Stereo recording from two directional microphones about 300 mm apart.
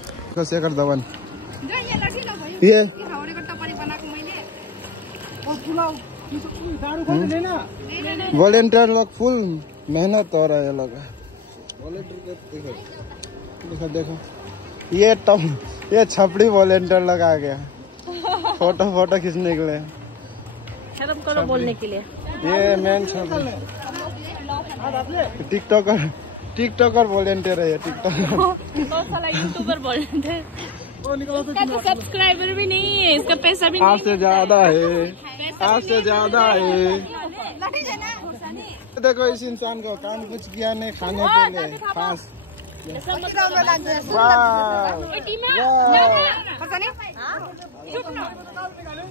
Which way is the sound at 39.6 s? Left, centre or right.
Centre.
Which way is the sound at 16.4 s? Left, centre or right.
Centre.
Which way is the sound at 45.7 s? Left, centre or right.
Right.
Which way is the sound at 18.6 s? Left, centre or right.
Centre.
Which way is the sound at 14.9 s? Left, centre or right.
Centre.